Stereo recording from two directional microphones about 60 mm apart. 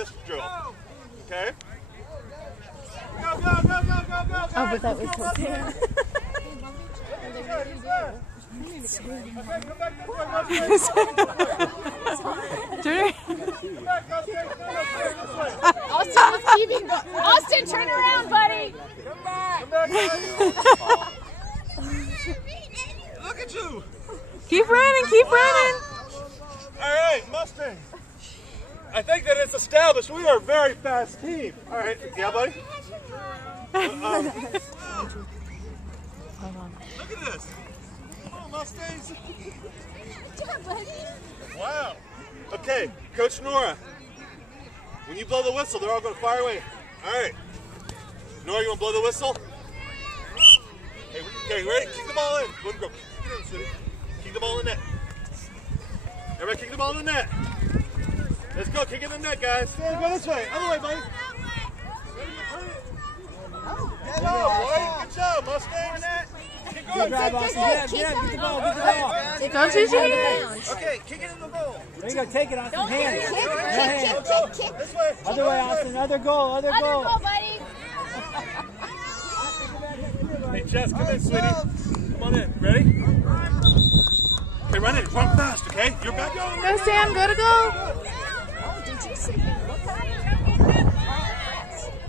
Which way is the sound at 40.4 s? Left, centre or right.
Left.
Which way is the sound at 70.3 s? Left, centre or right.
Left.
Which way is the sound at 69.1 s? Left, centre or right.
Left.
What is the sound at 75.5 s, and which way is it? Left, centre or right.
Speech, left.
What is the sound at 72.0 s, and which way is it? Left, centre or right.
Speech, left.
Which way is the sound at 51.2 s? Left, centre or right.
Centre.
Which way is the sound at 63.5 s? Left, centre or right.
Left.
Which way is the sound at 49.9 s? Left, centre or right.
Centre.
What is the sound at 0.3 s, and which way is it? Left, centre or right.
Speech, centre.